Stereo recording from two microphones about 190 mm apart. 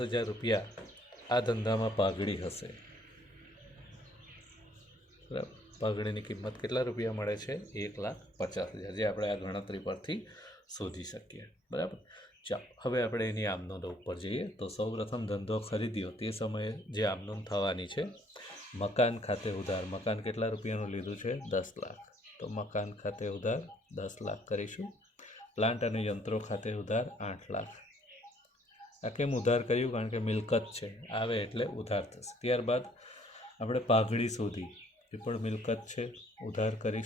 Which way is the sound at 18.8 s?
35° left (ahead or behind).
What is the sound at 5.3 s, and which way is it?
Speech, 30° left (ahead or behind).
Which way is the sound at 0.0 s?
25° left (ahead or behind).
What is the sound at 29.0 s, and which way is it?
Speech, 40° left (ahead or behind).